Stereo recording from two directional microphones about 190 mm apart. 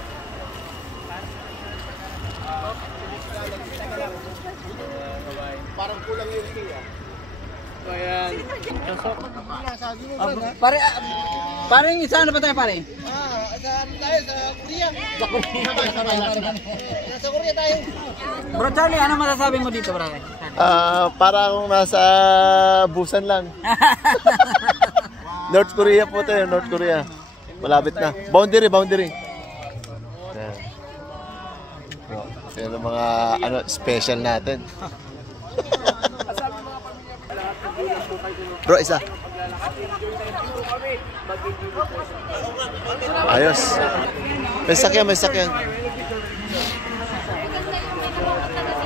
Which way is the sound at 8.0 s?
55° right (ahead or behind).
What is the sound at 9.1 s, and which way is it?
Speech, 30° right (ahead or behind).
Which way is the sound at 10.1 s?
40° left (ahead or behind).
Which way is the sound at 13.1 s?
60° left (ahead or behind).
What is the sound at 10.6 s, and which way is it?
Speech, 20° left (ahead or behind).